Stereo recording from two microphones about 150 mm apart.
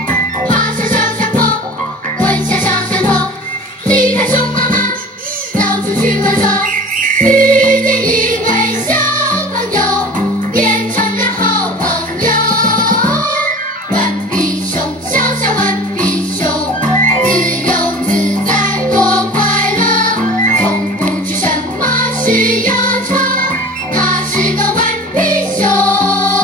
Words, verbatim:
爬上小山坡，滚下小山头，离开熊妈妈，到处去玩耍。遇见一位小朋友，变成了好朋友。顽皮熊，小小顽皮熊，自由自在多快乐，从不知什么需要吵。他是个顽皮熊。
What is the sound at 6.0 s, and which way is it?
Music, 65° right (ahead or behind).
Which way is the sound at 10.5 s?
65° right (ahead or behind).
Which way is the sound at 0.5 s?
65° right (ahead or behind).